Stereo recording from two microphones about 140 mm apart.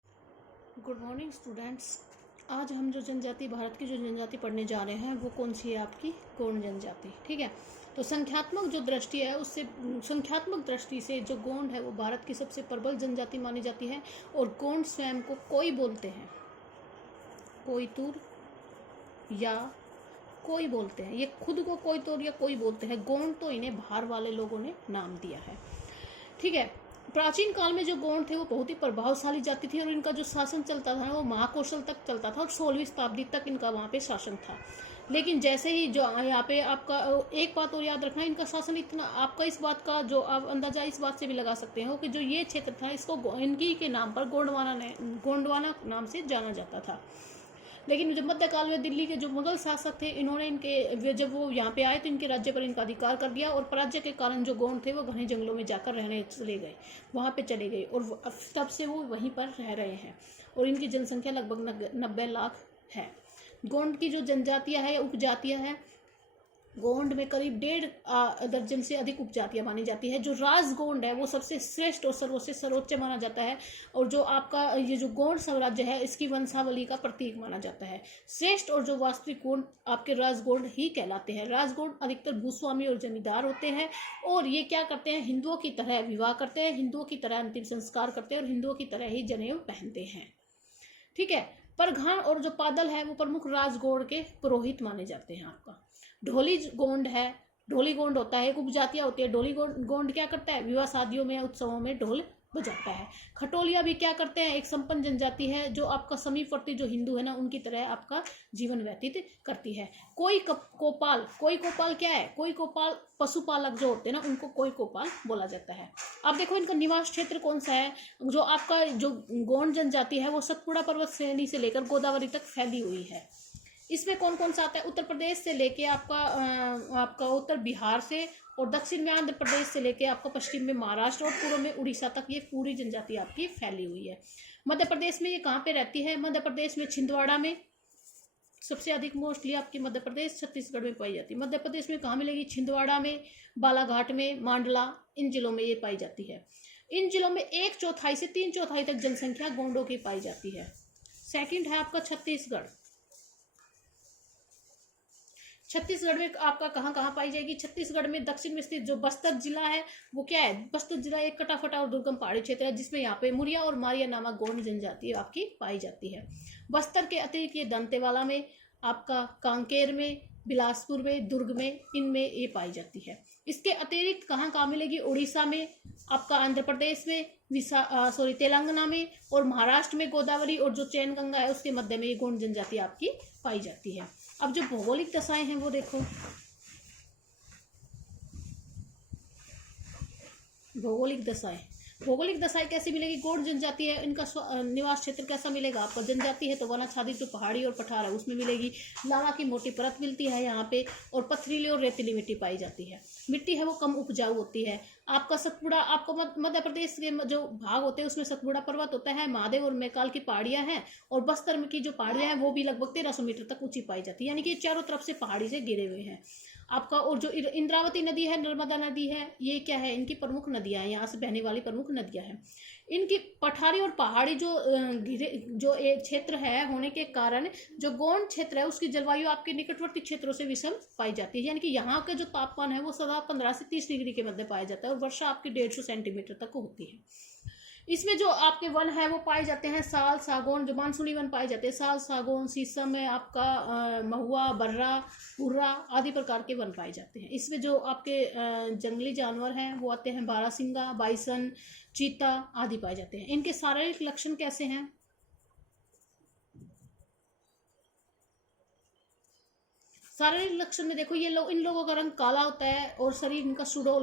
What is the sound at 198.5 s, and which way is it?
A woman's voice, 60° left (ahead or behind).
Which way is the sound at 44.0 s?
45° left (ahead or behind).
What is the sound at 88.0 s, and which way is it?
A woman's voice, 50° left (ahead or behind).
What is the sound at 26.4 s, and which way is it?
A woman's voice, 60° left (ahead or behind).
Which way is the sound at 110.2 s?
50° left (ahead or behind).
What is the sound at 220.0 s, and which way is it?
A woman's voice, 60° left (ahead or behind).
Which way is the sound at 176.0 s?
60° left (ahead or behind).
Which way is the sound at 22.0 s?
70° left (ahead or behind).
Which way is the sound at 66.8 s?
50° left (ahead or behind).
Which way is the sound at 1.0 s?
55° left (ahead or behind).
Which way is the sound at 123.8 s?
65° left (ahead or behind).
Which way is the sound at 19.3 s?
65° left (ahead or behind).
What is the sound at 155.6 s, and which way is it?
A woman's voice, 65° left (ahead or behind).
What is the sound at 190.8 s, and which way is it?
A woman's voice, 55° left (ahead or behind).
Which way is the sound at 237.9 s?
55° left (ahead or behind).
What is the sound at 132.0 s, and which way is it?
A woman's voice, 60° left (ahead or behind).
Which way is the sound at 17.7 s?
70° left (ahead or behind).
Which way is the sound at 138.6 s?
60° left (ahead or behind).